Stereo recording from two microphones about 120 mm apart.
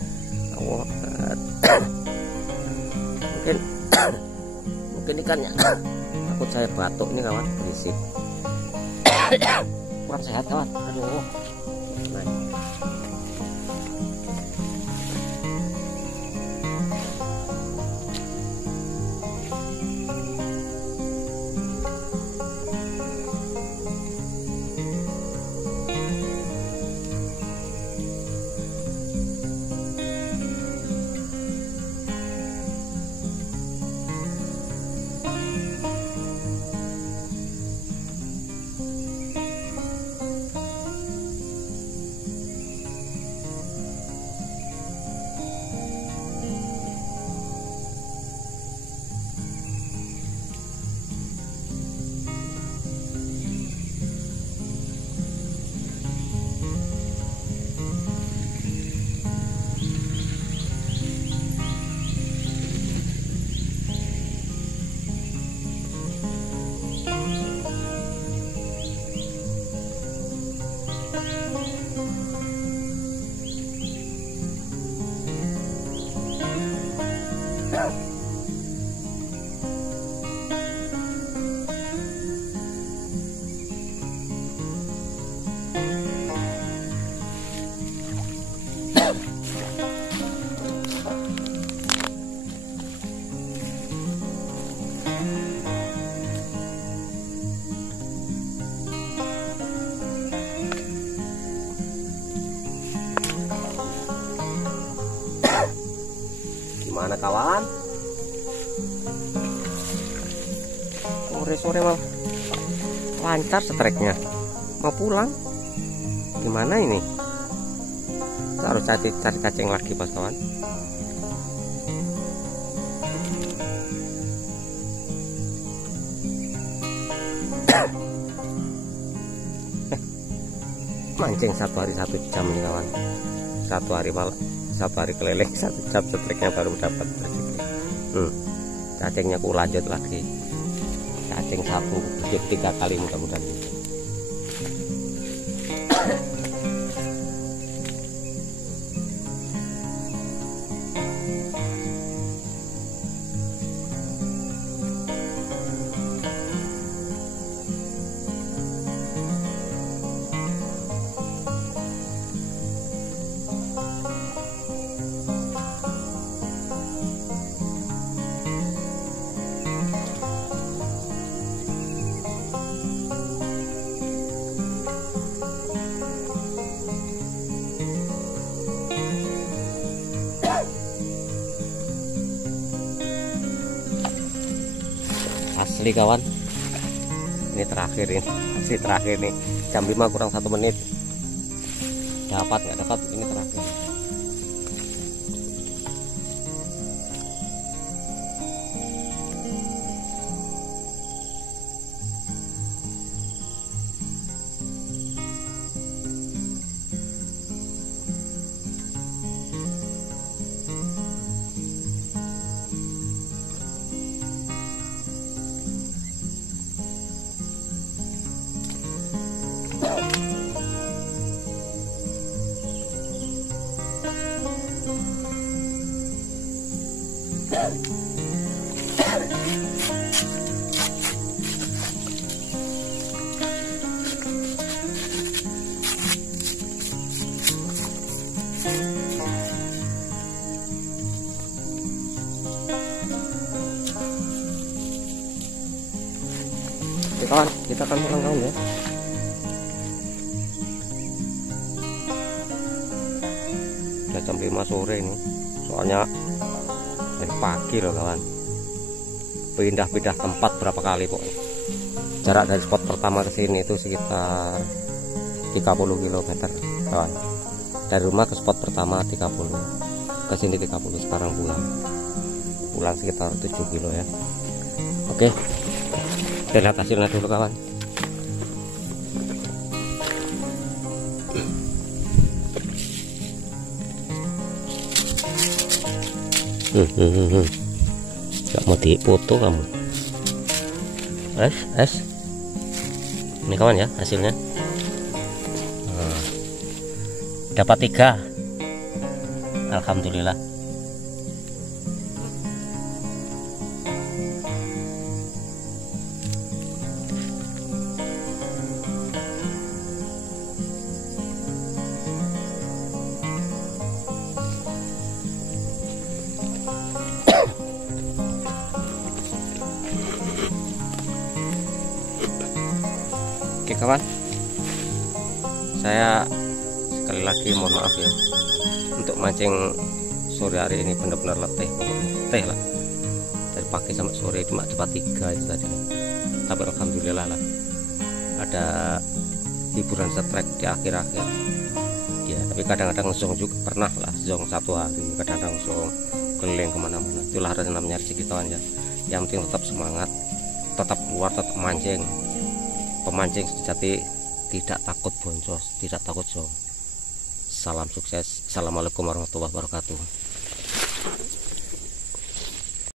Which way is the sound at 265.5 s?
30° left (ahead or behind).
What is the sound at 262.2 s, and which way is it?
Speech, 30° left (ahead or behind).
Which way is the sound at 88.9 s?
35° left (ahead or behind).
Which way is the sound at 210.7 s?
30° right (ahead or behind).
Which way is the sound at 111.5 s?
25° left (ahead or behind).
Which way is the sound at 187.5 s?
15° left (ahead or behind).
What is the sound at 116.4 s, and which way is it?
Speech, 20° left (ahead or behind).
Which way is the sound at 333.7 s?
Centre (ahead or behind).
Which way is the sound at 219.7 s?
30° left (ahead or behind).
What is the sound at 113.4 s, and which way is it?
Speech, 15° left (ahead or behind).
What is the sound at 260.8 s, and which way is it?
Speech, 5° left (ahead or behind).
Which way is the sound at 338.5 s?
Centre (ahead or behind).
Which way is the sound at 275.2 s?
40° left (ahead or behind).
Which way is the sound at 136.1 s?
20° left (ahead or behind).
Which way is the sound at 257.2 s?
20° left (ahead or behind).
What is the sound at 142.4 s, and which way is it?
Speech, 45° left (ahead or behind).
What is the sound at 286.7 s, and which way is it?
Speech, 45° right (ahead or behind).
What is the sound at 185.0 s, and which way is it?
Music, 30° left (ahead or behind).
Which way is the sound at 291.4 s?
15° right (ahead or behind).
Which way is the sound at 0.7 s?
20° left (ahead or behind).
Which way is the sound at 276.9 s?
50° left (ahead or behind).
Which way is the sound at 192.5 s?
40° left (ahead or behind).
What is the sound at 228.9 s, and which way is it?
Music, 25° left (ahead or behind).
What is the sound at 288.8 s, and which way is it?
Speech, 80° right.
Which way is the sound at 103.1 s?
20° left (ahead or behind).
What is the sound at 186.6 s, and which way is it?
Music, 5° left (ahead or behind).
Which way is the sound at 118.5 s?
25° left (ahead or behind).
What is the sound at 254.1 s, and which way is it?
Speech, 15° left (ahead or behind).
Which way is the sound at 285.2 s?
25° right (ahead or behind).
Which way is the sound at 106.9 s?
20° left (ahead or behind).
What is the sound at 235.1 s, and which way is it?
Music, 25° left (ahead or behind).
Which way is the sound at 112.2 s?
10° left (ahead or behind).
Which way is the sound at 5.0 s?
25° left (ahead or behind).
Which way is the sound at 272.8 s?
20° left (ahead or behind).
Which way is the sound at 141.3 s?
20° left (ahead or behind).